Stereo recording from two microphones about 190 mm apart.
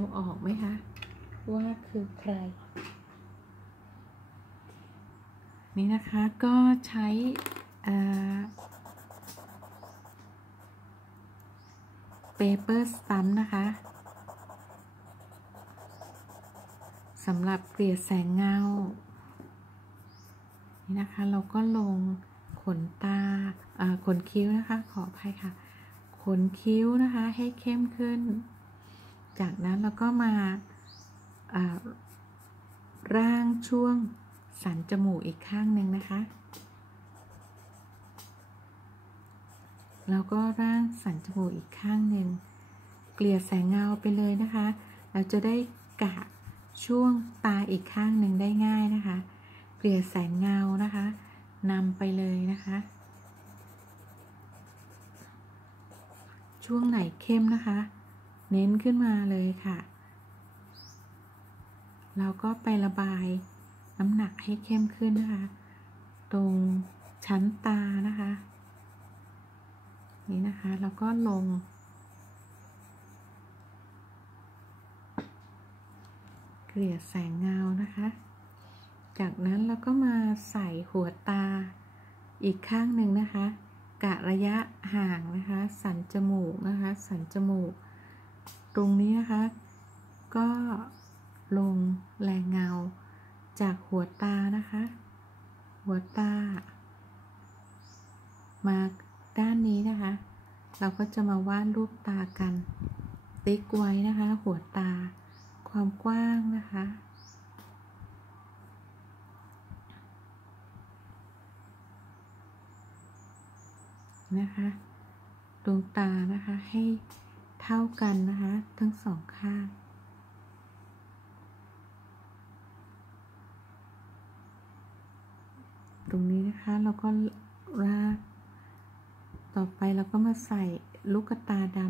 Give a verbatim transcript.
ออกไหมคะว่าคือใครนี่นะคะก็ใช้เปเปอร์สตัมป์นะคะสำหรับเกลี่ยแสงเงานี่นะคะเราก็ลงขนตาขนคิ้วนะคะขออภัยค่ะขนคิ้วนะคะให้เข้มขึ้นจากนั้นเราก็มาร่างช่วงสันจมูกอีกข้างหนึ่งนะคะแล้วก็ร่างสันจมูกอีกข้างหนึ่งเกลี่ยแสงเงาไปเลยนะคะเราจะได้กะช่วงตาอีกข้างหนึ่งได้ง่ายนะคะเกลี่ยแสงเงานะคะนำไปเลยนะคะช่วงไหนเข้มนะคะเน้นขึ้นมาเลยค่ะเราก็ไประบายน้ำหนักให้เข้มขึ้นนะคะตรงชั้นตานะคะนี่นะคะแล้วก็ลงเกลี่ยแสงเงานะคะจากนั้นเราก็มาใส่หัวตาอีกข้างหนึ่งนะคะกะระยะห่างนะคะสันจมูกนะคะสันจมูกตรงนี้นะคะก็ลงแรงเงาจากหัวตานะคะหัวตามาด้านนี้นะคะเราก็จะมาวาดรูปตากันติ๊กไว้นะคะหัวตาความกว้างนะคะนะคะดวงตานะคะให้เท่ากันนะคะทั้งสองข้างตรงนี้นะคะเราก็ราดต่อไปเราก็มาใส่ลูกตาดำ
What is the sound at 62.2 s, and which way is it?
Speech, 10° right (ahead or behind).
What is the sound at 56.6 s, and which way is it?
Speech, 20° right (ahead or behind).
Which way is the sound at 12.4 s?
15° right (ahead or behind).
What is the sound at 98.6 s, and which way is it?
A woman's voice, 15° right (ahead or behind).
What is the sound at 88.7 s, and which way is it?
Speech, 15° right (ahead or behind).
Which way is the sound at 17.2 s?
10° right (ahead or behind).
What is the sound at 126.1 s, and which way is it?
A woman's voice, 15° right (ahead or behind).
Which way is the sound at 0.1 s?
15° right (ahead or behind).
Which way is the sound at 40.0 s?
15° right (ahead or behind).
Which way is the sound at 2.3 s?
35° right (ahead or behind).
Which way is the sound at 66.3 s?
10° right (ahead or behind).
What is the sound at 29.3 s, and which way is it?
Speech, 15° right (ahead or behind).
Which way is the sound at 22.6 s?
15° right (ahead or behind).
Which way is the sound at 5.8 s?
15° right (ahead or behind).